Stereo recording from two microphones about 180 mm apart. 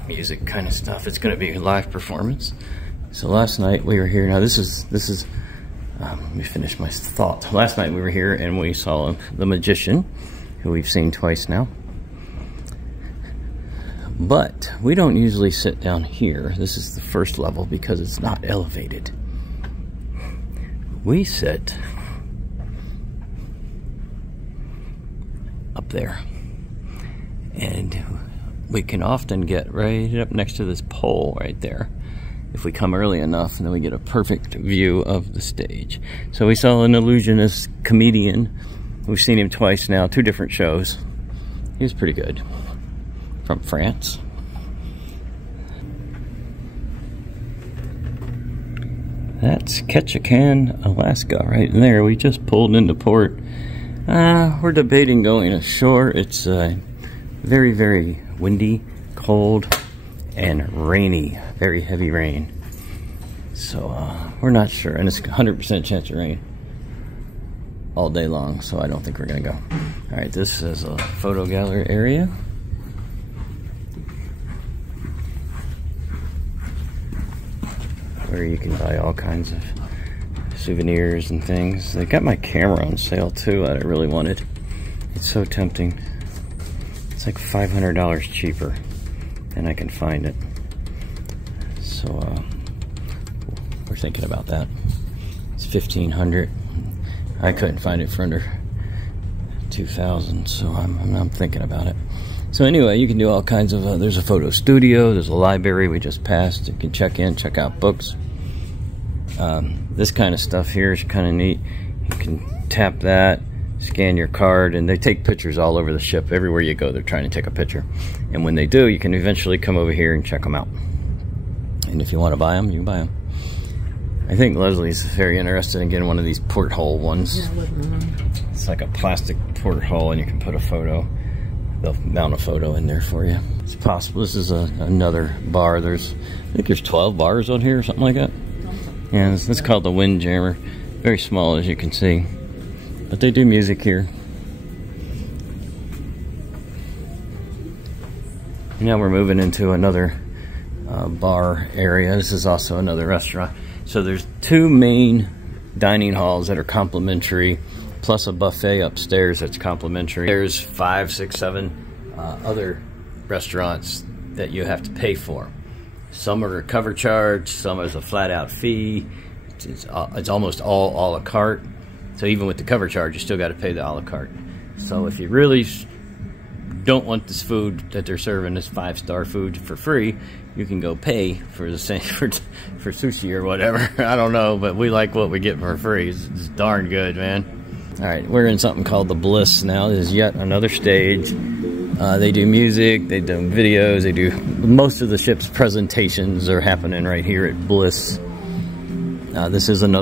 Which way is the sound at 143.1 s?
30° right (ahead or behind).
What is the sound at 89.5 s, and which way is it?
Speech, 10° right (ahead or behind).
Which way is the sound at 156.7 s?
25° right (ahead or behind).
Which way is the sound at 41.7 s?
25° right (ahead or behind).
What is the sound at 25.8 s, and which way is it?
Speech, 5° right (ahead or behind).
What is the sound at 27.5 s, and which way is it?
Speech, 10° right (ahead or behind).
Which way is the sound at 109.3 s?
40° right (ahead or behind).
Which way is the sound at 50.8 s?
50° right (ahead or behind).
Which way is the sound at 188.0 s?
20° right (ahead or behind).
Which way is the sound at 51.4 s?
65° right (ahead or behind).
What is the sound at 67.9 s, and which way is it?
Speech, 30° right (ahead or behind).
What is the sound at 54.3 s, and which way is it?
Speech, 15° right (ahead or behind).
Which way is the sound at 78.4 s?
15° right (ahead or behind).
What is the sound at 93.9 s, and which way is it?
Speech, 30° right (ahead or behind).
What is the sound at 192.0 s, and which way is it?
Speech, 25° right (ahead or behind).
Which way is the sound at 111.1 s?
10° right (ahead or behind).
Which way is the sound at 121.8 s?
25° right (ahead or behind).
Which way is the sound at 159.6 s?
Centre (ahead or behind).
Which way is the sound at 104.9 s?
Centre (ahead or behind).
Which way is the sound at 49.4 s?
5° right (ahead or behind).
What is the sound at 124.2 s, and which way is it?
Speech, 15° right (ahead or behind).